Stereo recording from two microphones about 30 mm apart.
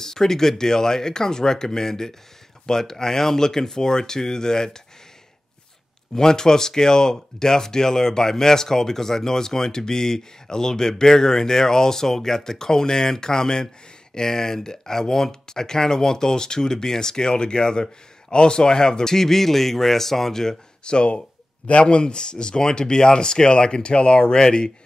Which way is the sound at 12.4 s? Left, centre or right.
Centre.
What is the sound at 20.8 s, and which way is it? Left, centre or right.
Speech, left.